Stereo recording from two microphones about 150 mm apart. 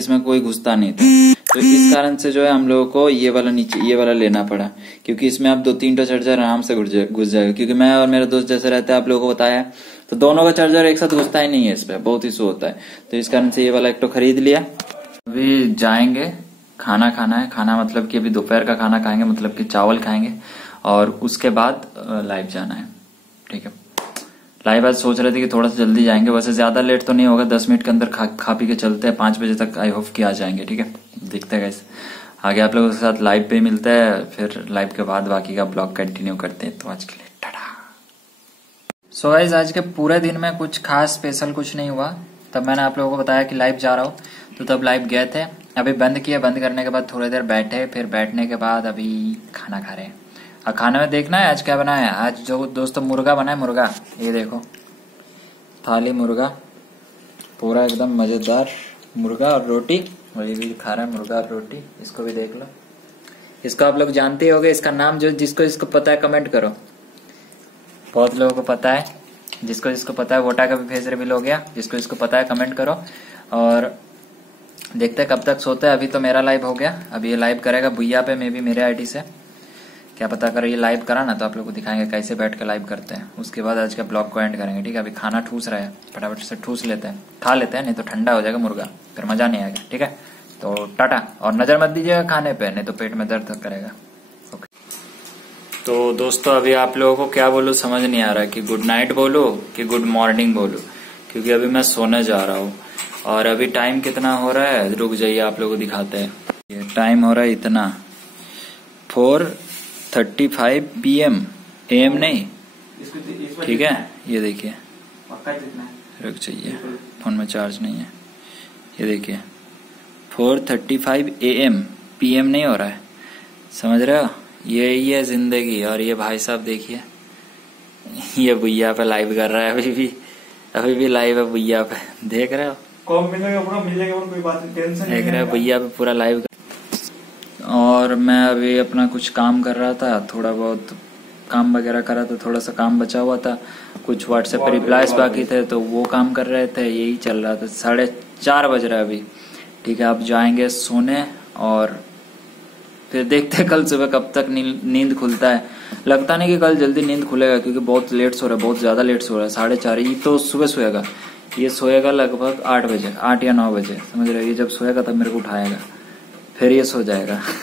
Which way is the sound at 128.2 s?
Centre (ahead or behind).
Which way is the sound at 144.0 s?
Centre (ahead or behind).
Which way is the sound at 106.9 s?
Centre (ahead or behind).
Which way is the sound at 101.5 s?
5° left (ahead or behind).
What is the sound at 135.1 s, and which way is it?
Speech, centre (ahead or behind).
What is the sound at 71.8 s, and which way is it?
Speech, 10° left (ahead or behind).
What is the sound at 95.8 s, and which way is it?
Speech, centre (ahead or behind).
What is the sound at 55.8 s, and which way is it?
Speech, 35° left (ahead or behind).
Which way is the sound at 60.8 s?
15° left (ahead or behind).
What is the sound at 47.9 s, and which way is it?
Speech, 5° left (ahead or behind).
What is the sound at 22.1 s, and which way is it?
Speech, 5° right (ahead or behind).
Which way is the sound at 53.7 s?
15° right (ahead or behind).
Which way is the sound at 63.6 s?
90° left.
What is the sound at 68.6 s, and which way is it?
Speech, centre (ahead or behind).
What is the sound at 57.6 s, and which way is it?
Speech, 30° left (ahead or behind).